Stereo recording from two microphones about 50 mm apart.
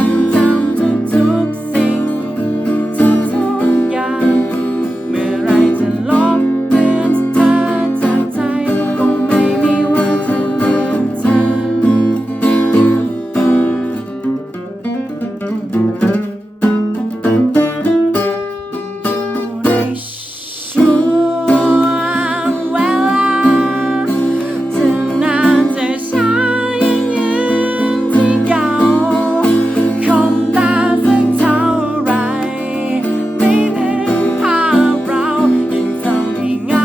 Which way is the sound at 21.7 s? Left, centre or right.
Right.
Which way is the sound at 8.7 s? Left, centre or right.
Left.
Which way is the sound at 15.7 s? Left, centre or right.
Left.